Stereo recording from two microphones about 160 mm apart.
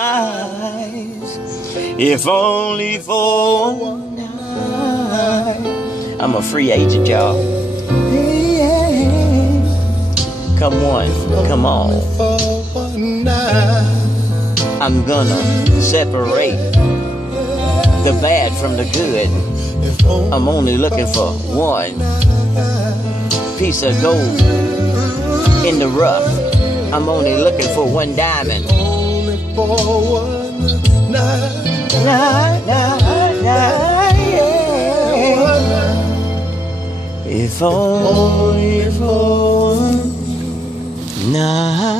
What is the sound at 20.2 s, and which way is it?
Speech, 25° left (ahead or behind).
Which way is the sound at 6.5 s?
15° left (ahead or behind).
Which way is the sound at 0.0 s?
15° left (ahead or behind).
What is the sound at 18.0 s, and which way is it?
Speech, 20° left (ahead or behind).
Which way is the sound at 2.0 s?
10° left (ahead or behind).